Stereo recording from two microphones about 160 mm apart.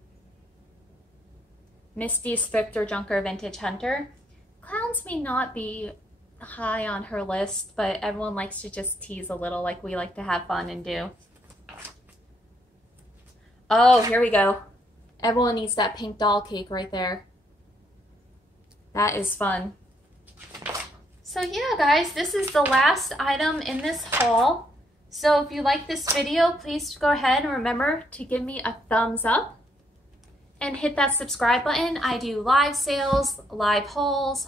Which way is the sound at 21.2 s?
Centre (ahead or behind).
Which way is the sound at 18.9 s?
20° left (ahead or behind).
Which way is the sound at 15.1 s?
25° left (ahead or behind).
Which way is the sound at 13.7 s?
Centre (ahead or behind).